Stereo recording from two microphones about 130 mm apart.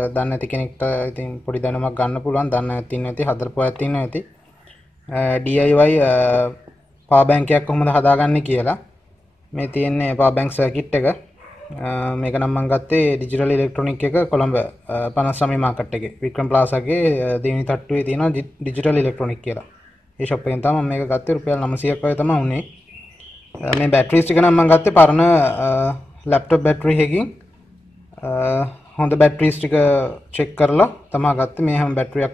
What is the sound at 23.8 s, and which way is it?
Speech, 15° left (ahead or behind).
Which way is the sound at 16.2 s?
5° left (ahead or behind).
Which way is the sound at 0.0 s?
15° left (ahead or behind).